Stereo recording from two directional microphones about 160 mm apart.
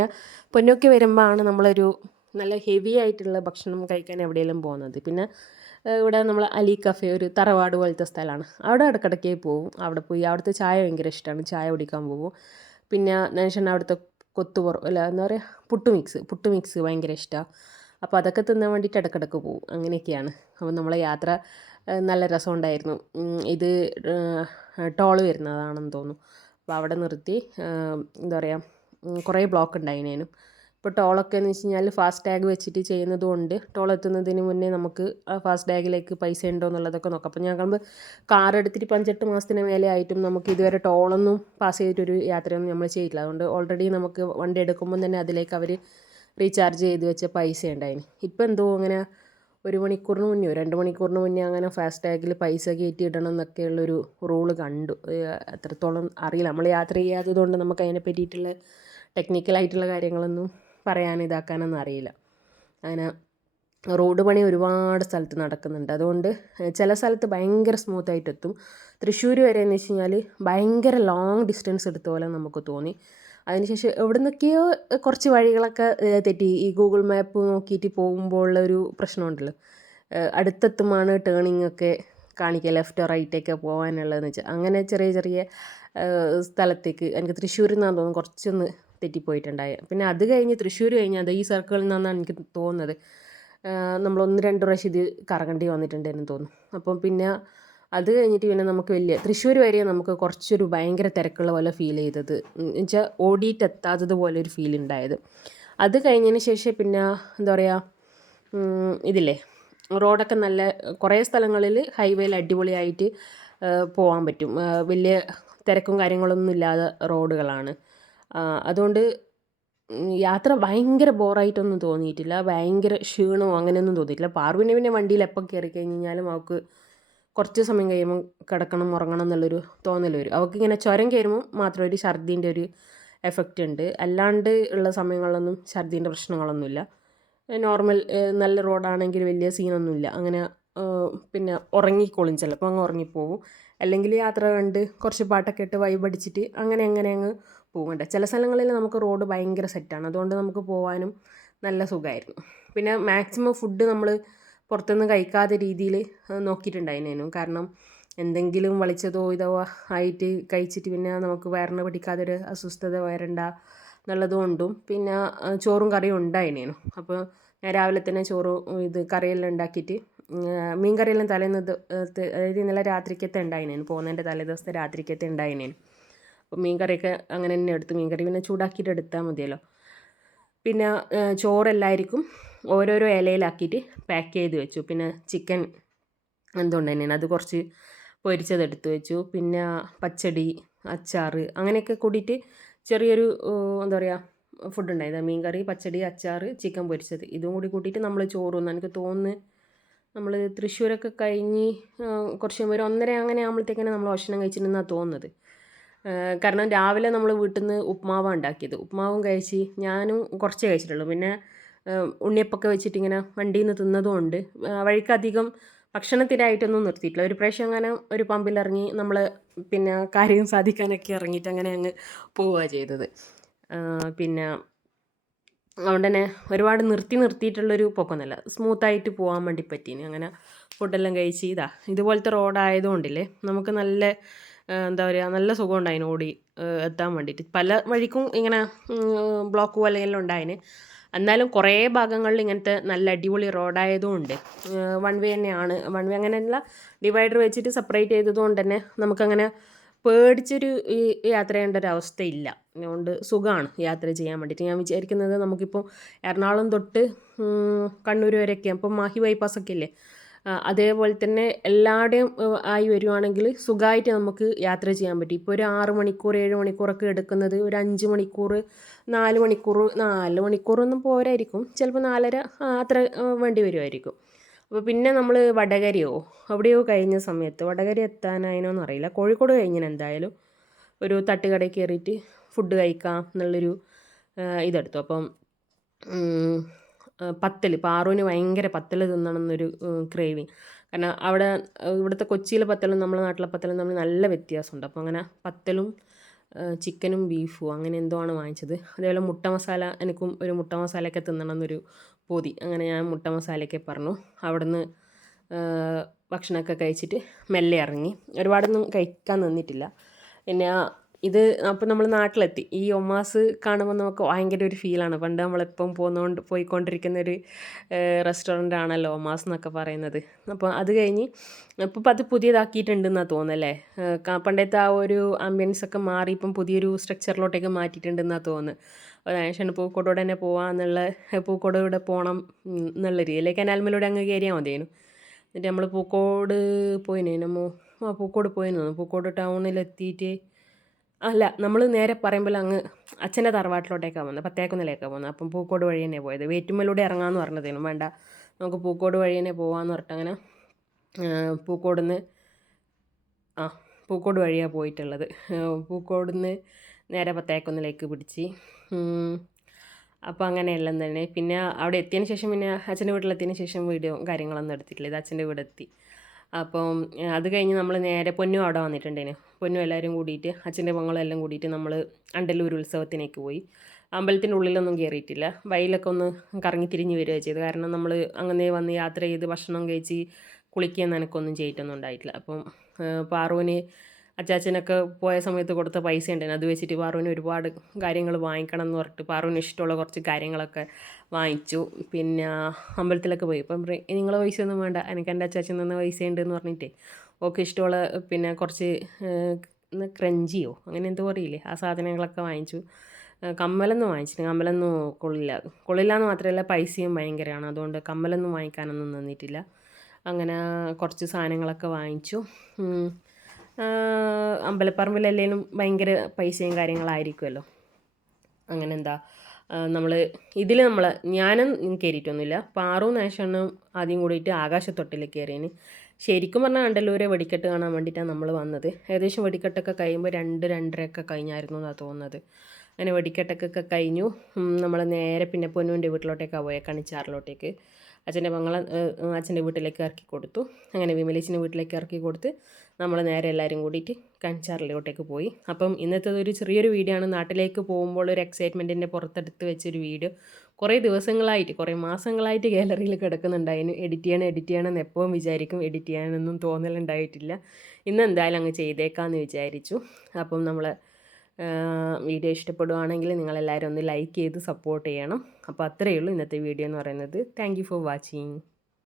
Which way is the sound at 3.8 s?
55° right (ahead or behind).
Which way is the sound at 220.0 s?
35° right (ahead or behind).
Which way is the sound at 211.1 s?
10° right (ahead or behind).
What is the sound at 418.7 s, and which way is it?
Speech, 20° right (ahead or behind).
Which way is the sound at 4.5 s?
30° right (ahead or behind).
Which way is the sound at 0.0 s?
55° right (ahead or behind).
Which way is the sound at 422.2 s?
10° right (ahead or behind).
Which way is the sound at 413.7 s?
15° right (ahead or behind).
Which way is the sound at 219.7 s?
20° right (ahead or behind).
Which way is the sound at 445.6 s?
10° right (ahead or behind).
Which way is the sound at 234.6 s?
5° right (ahead or behind).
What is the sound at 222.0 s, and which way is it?
Speech, 65° right (ahead or behind).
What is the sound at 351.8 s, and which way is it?
Speech, 5° right (ahead or behind).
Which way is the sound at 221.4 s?
Centre (ahead or behind).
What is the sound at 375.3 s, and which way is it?
Speech, 10° right (ahead or behind).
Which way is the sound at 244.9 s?
20° right (ahead or behind).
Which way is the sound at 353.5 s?
10° right (ahead or behind).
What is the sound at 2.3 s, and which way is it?
A woman's voice, 45° right (ahead or behind).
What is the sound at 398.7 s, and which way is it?
Speech, 10° right (ahead or behind).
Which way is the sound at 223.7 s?
10° right (ahead or behind).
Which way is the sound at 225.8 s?
Centre (ahead or behind).